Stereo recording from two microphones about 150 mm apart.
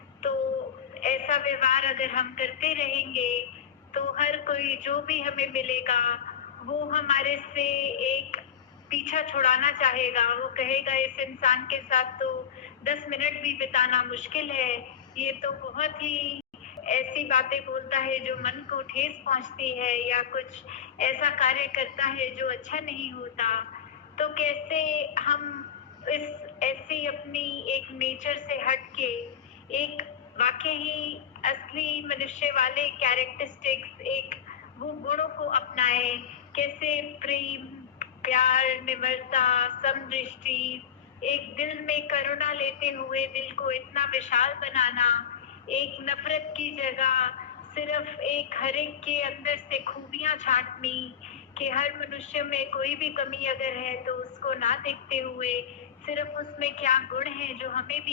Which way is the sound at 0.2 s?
50° left (ahead or behind).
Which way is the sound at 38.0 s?
55° left (ahead or behind).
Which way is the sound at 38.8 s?
50° left (ahead or behind).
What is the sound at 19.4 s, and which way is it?
A woman's voice, 55° left (ahead or behind).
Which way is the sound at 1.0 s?
55° left (ahead or behind).